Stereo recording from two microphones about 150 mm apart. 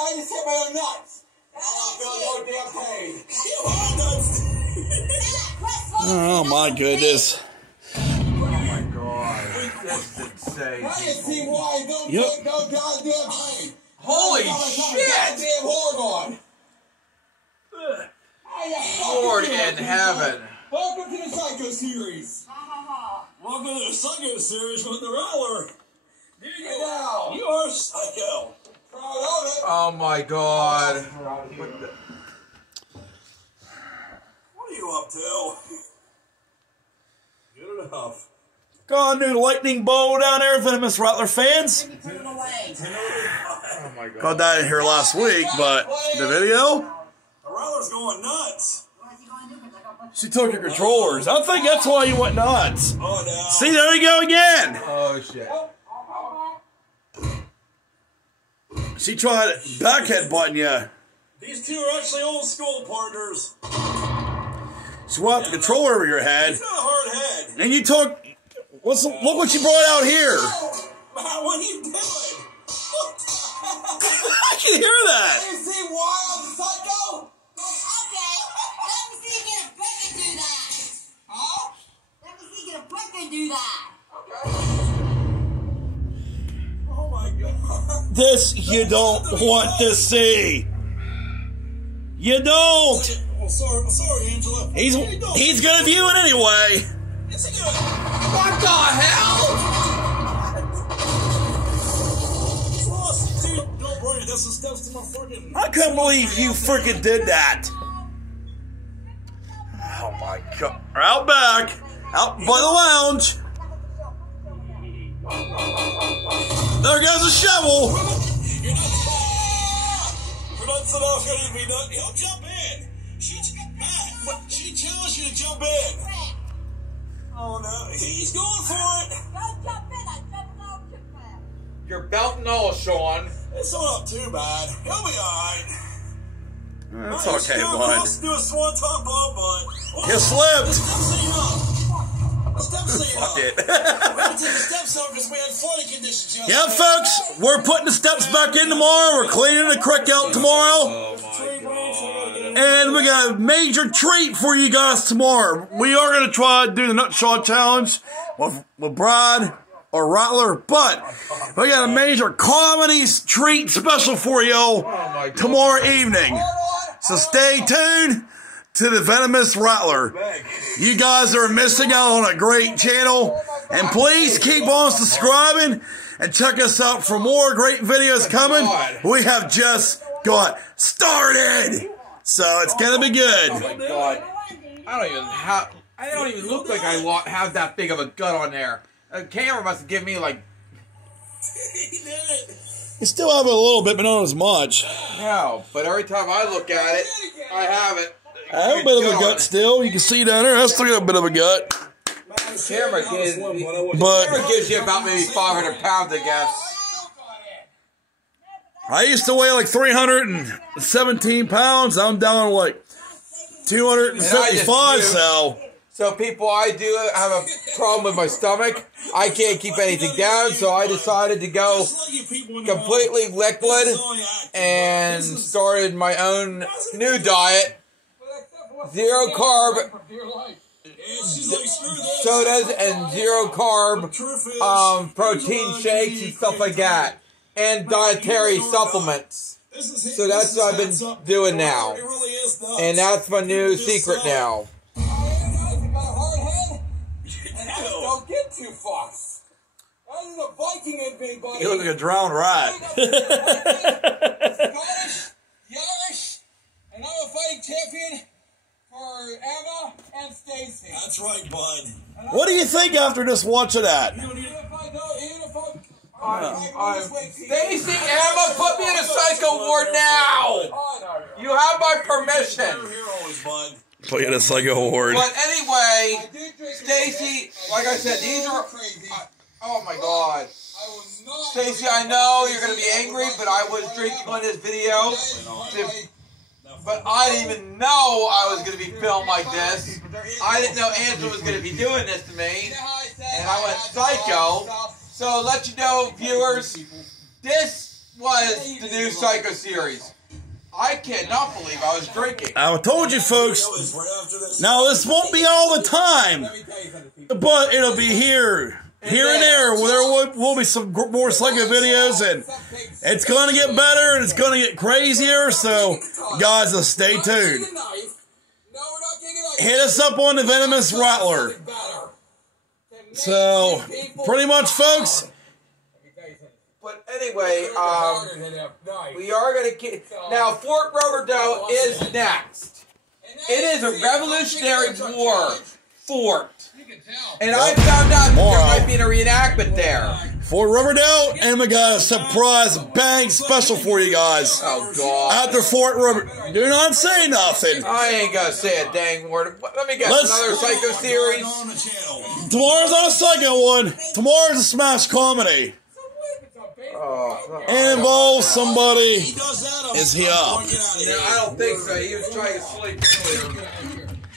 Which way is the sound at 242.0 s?
90° left.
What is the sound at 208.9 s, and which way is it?
A man's voice, 20° right (ahead or behind).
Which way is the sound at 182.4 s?
30° right (ahead or behind).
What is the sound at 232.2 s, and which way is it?
A man's voice, 15° left (ahead or behind).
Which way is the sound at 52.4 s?
25° left (ahead or behind).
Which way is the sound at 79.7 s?
90° left.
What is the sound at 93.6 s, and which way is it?
Speech, 90° left.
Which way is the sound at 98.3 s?
85° right.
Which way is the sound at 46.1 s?
15° left (ahead or behind).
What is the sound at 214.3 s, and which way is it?
Speech, 30° left (ahead or behind).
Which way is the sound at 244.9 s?
90° left.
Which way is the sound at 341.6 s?
30° right (ahead or behind).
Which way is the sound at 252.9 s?
35° right (ahead or behind).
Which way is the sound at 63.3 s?
20° right (ahead or behind).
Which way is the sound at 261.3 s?
90° left.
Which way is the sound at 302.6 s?
30° right (ahead or behind).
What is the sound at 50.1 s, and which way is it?
A man's voice, 20° left (ahead or behind).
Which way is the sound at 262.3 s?
25° right (ahead or behind).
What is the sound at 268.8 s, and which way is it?
Speech, centre (ahead or behind).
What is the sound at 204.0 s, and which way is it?
Speech, 35° right (ahead or behind).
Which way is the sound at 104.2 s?
90° left.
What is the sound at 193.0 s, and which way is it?
Speech, 30° right (ahead or behind).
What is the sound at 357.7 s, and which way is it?
A man's voice, 25° right (ahead or behind).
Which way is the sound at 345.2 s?
25° right (ahead or behind).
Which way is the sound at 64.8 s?
30° right (ahead or behind).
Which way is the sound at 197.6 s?
75° right (ahead or behind).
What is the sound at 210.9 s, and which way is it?
Speech, 25° left (ahead or behind).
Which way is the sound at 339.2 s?
Centre (ahead or behind).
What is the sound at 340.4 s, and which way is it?
Speech, 25° right (ahead or behind).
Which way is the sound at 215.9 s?
Centre (ahead or behind).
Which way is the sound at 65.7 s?
25° right (ahead or behind).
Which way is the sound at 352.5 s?
35° right (ahead or behind).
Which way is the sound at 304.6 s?
30° right (ahead or behind).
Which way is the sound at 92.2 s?
45° right (ahead or behind).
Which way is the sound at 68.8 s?
30° right (ahead or behind).